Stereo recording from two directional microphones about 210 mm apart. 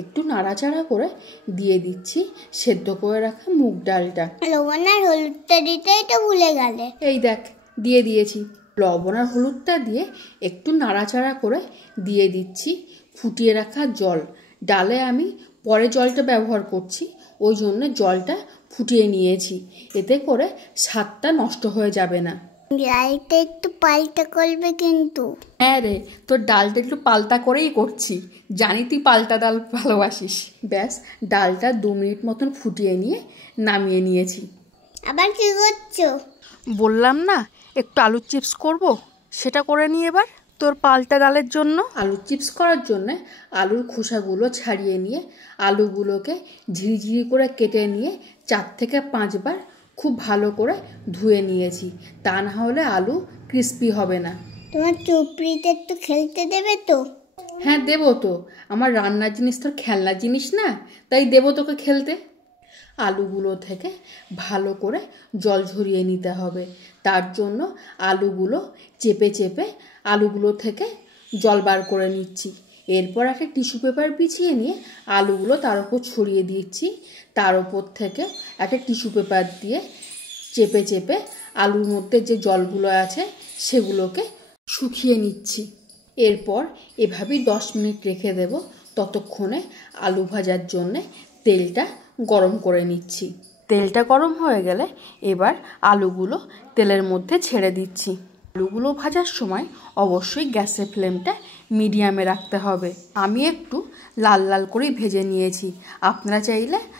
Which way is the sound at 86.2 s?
20° left (ahead or behind).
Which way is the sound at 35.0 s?
30° left (ahead or behind).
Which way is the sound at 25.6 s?
20° left (ahead or behind).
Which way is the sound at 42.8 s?
10° left (ahead or behind).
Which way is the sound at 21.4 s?
15° left (ahead or behind).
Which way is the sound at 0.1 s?
15° left (ahead or behind).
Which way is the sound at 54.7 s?
30° left (ahead or behind).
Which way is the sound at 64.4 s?
15° left (ahead or behind).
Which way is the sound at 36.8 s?
5° left (ahead or behind).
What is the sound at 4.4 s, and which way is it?
A child's voice, 30° left (ahead or behind).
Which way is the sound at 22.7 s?
40° left (ahead or behind).